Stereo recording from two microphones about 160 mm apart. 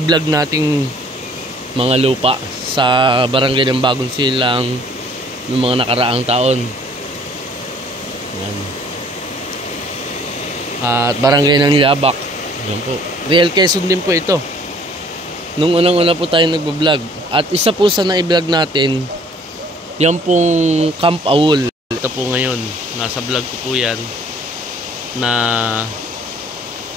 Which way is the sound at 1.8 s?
40° right (ahead or behind).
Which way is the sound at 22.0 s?
10° right (ahead or behind).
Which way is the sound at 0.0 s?
25° right (ahead or behind).